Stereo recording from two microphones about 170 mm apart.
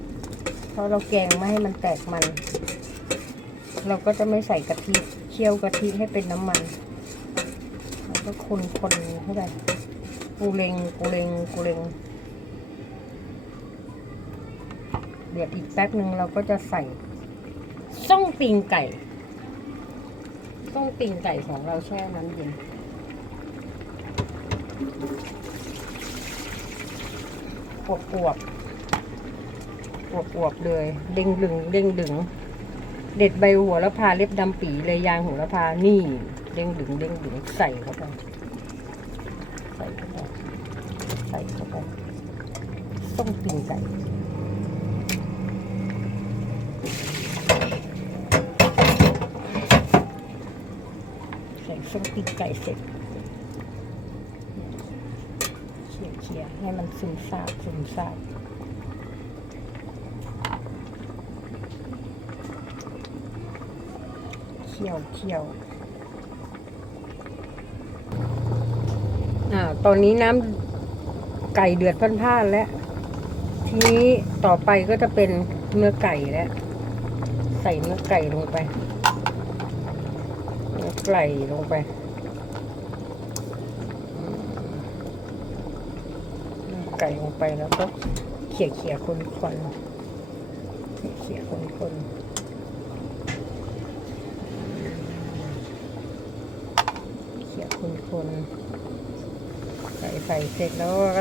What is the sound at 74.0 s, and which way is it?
Speech, 5° right (ahead or behind).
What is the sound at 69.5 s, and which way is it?
Speech, centre (ahead or behind).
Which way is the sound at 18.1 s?
35° left (ahead or behind).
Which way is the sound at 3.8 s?
20° left (ahead or behind).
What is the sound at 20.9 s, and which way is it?
A woman's voice, 50° left (ahead or behind).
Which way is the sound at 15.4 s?
20° left (ahead or behind).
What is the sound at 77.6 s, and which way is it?
Speech, centre (ahead or behind).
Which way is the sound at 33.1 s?
20° left (ahead or behind).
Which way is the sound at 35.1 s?
20° left (ahead or behind).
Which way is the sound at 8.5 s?
5° left (ahead or behind).